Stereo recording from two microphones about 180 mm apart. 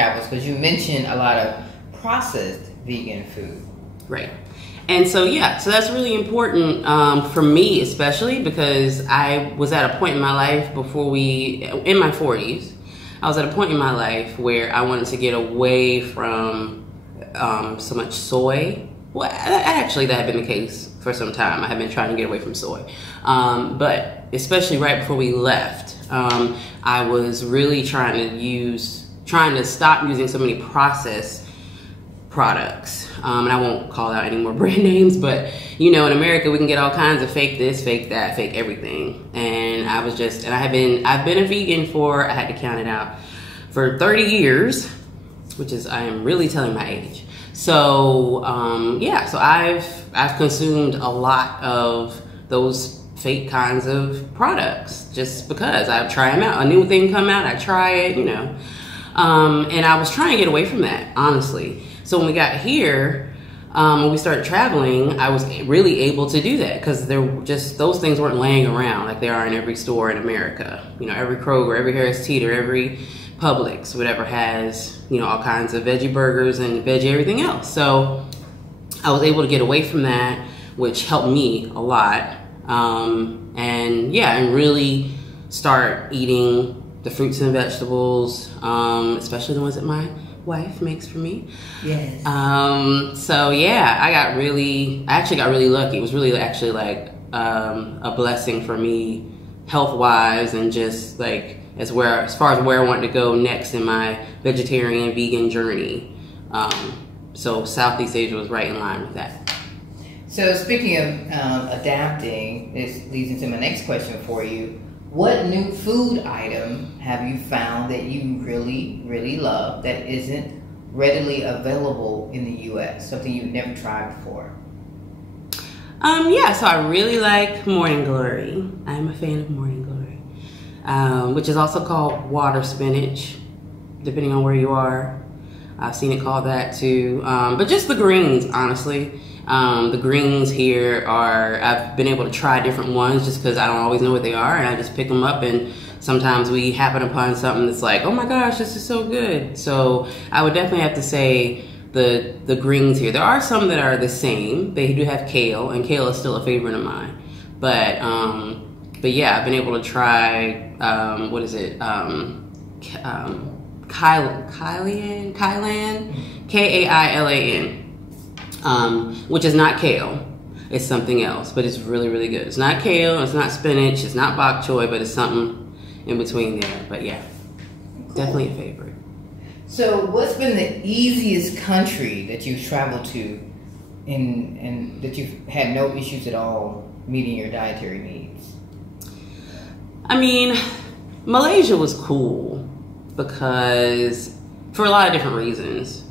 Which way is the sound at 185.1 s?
40° right (ahead or behind).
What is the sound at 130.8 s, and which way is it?
Speech, centre (ahead or behind).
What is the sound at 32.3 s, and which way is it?
A man's voice, centre (ahead or behind).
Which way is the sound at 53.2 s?
Centre (ahead or behind).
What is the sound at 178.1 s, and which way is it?
A woman's voice, centre (ahead or behind).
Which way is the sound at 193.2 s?
Centre (ahead or behind).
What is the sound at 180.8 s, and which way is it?
A woman's voice, 55° right (ahead or behind).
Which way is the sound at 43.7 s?
Centre (ahead or behind).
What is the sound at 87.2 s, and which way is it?
Speech, centre (ahead or behind).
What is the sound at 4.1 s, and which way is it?
Speech, centre (ahead or behind).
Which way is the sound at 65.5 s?
Centre (ahead or behind).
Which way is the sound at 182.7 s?
40° right (ahead or behind).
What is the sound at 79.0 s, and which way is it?
Speech, centre (ahead or behind).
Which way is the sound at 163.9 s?
Centre (ahead or behind).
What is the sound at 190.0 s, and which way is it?
A woman's voice, centre (ahead or behind).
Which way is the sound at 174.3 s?
Centre (ahead or behind).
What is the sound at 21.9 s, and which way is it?
Speech, centre (ahead or behind).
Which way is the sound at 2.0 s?
40° right (ahead or behind).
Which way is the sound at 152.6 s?
Centre (ahead or behind).